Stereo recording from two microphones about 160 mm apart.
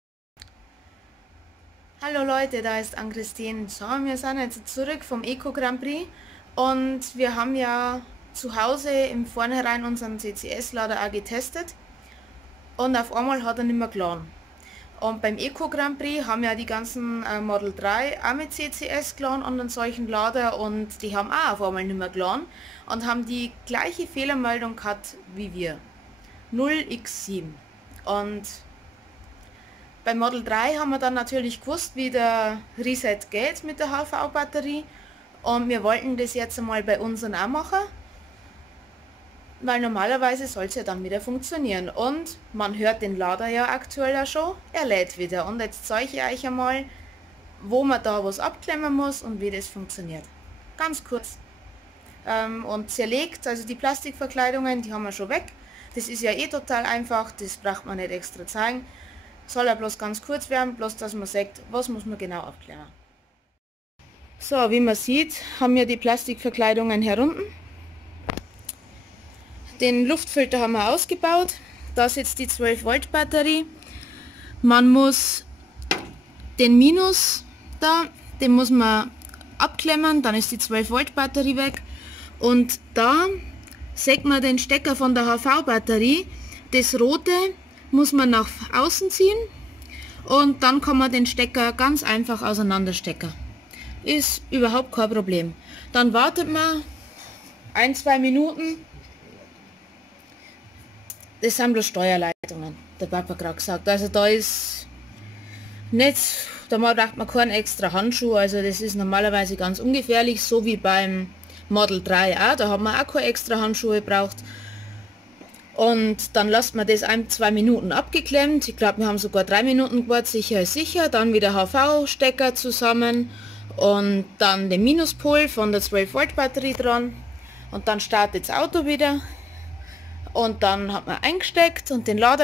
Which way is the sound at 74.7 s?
Centre (ahead or behind).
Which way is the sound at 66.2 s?
20° right (ahead or behind).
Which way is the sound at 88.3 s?
5° right (ahead or behind).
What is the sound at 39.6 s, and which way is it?
Speech, centre (ahead or behind).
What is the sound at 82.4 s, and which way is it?
Speech, centre (ahead or behind).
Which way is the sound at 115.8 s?
15° right (ahead or behind).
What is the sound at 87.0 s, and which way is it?
Speech, 5° right (ahead or behind).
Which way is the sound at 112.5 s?
25° left (ahead or behind).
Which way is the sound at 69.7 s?
5° right (ahead or behind).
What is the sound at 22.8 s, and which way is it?
Speech, centre (ahead or behind).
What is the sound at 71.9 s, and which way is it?
A woman's voice, 5° left (ahead or behind).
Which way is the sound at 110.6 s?
5° right (ahead or behind).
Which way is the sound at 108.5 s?
10° right (ahead or behind).